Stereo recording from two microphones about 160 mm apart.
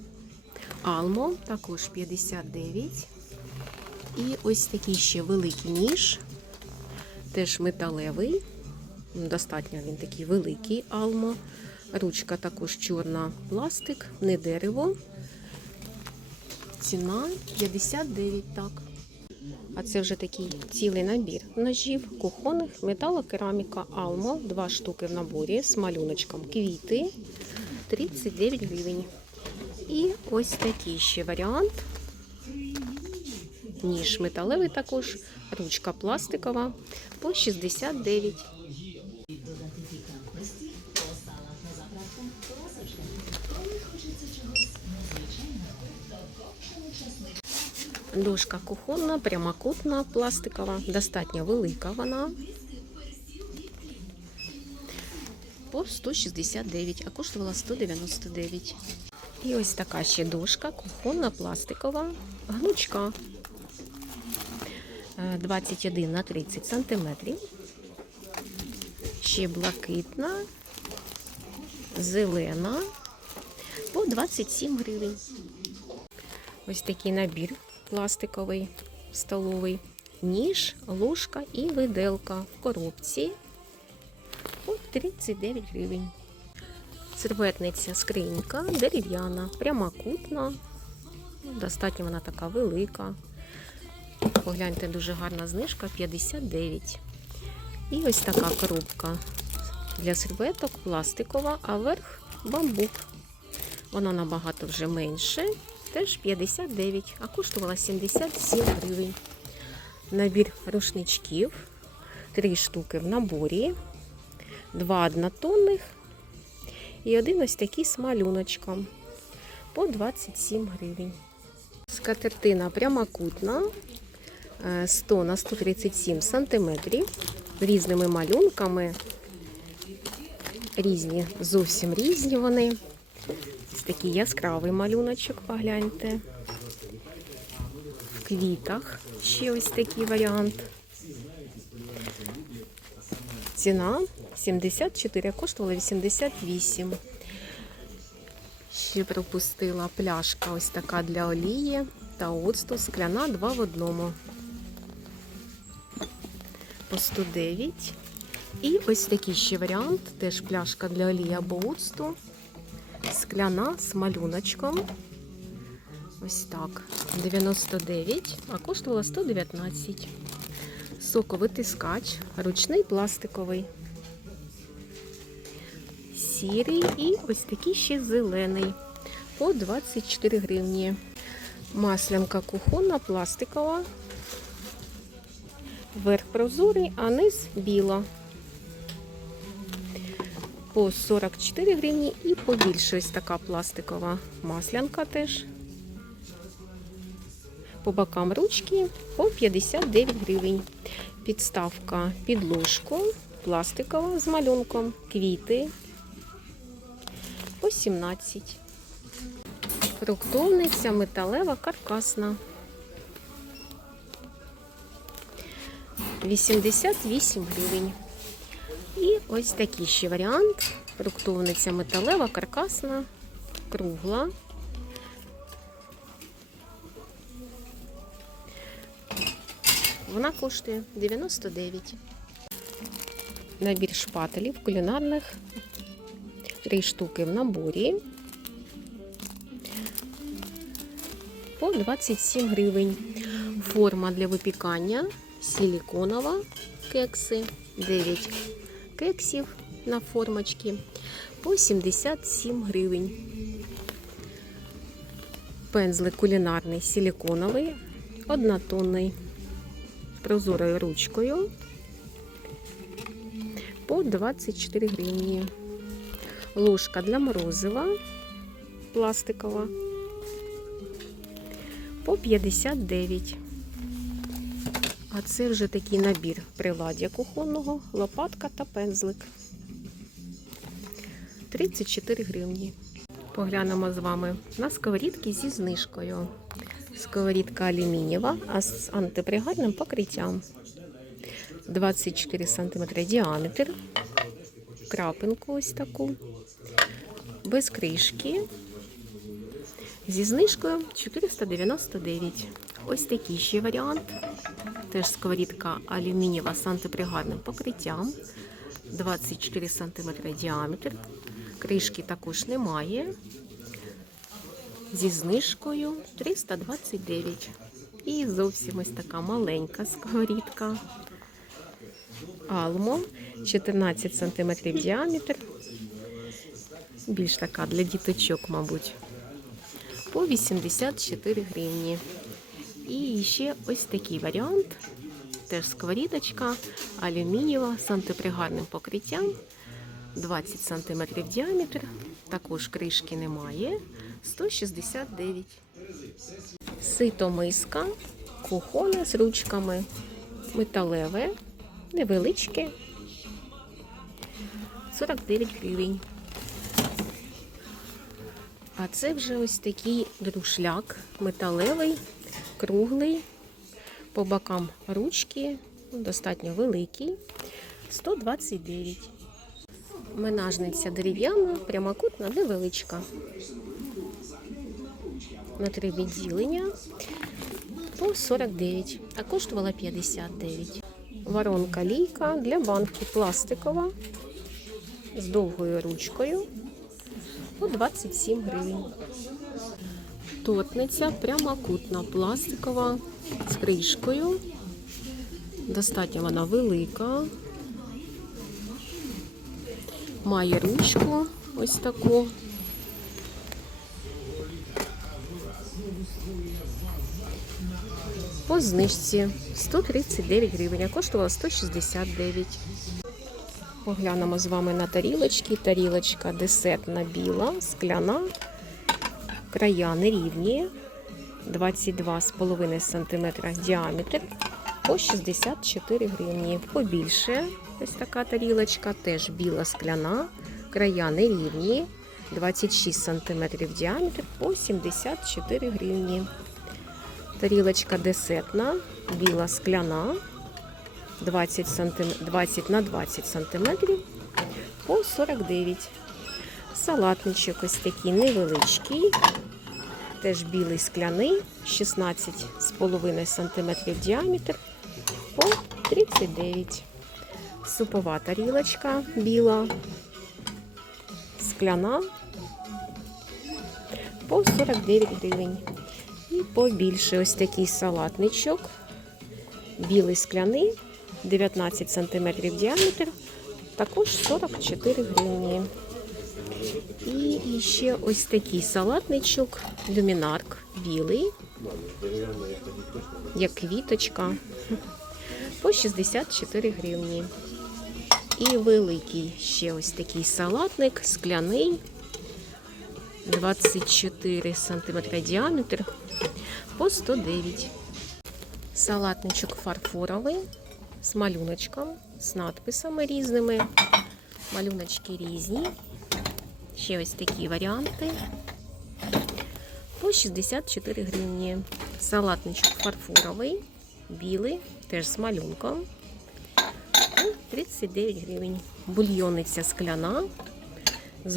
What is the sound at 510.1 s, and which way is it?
A woman's voice, 15° left (ahead or behind).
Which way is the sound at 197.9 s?
5° left (ahead or behind).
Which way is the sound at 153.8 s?
5° right (ahead or behind).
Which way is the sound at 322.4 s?
5° left (ahead or behind).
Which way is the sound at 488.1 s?
20° left (ahead or behind).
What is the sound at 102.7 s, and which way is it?
Speech, 50° left (ahead or behind).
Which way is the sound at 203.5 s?
5° left (ahead or behind).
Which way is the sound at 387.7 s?
Centre (ahead or behind).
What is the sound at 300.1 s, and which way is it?
A woman's voice, 15° left (ahead or behind).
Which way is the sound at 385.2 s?
Centre (ahead or behind).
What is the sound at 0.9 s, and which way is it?
A woman's voice, 5° right (ahead or behind).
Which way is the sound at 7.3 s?
5° right (ahead or behind).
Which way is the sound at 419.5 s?
15° left (ahead or behind).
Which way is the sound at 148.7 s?
20° left (ahead or behind).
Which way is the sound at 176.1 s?
10° left (ahead or behind).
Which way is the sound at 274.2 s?
20° left (ahead or behind).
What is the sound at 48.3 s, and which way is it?
Speech, 10° left (ahead or behind).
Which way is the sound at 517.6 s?
10° left (ahead or behind).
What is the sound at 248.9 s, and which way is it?
Speech, 15° left (ahead or behind).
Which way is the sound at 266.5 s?
20° left (ahead or behind).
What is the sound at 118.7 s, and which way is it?
A woman's voice, centre (ahead or behind).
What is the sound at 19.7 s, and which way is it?
A woman's voice, 10° left (ahead or behind).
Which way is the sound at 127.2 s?
25° left (ahead or behind).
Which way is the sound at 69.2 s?
10° left (ahead or behind).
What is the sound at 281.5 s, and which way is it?
Speech, 5° left (ahead or behind).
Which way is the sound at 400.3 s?
25° left (ahead or behind).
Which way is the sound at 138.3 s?
15° left (ahead or behind).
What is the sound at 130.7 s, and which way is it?
A woman's voice, 20° left (ahead or behind).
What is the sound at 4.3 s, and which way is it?
A woman's voice, 10° right (ahead or behind).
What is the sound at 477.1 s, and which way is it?
Speech, 20° left (ahead or behind).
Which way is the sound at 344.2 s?
5° left (ahead or behind).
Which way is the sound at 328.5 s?
30° right (ahead or behind).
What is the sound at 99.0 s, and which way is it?
Speech, 10° right (ahead or behind).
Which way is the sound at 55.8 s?
Centre (ahead or behind).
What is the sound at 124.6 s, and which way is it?
A woman's voice, 15° left (ahead or behind).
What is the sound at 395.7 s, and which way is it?
Speech, 30° left (ahead or behind).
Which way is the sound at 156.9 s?
Centre (ahead or behind).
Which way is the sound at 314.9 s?
15° left (ahead or behind).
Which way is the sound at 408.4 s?
20° left (ahead or behind).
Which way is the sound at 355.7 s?
15° left (ahead or behind).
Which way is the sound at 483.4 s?
Centre (ahead or behind).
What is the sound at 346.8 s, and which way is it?
A woman's voice, 10° left (ahead or behind).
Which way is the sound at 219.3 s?
5° left (ahead or behind).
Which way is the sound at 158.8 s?
20° left (ahead or behind).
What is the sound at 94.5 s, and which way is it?
Speech, 5° left (ahead or behind).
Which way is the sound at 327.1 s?
10° left (ahead or behind).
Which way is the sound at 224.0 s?
5° left (ahead or behind).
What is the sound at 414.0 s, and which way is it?
A woman's voice, 15° left (ahead or behind).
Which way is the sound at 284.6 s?
10° left (ahead or behind).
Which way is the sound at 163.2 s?
15° left (ahead or behind).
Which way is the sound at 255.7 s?
15° left (ahead or behind).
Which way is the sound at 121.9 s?
25° left (ahead or behind).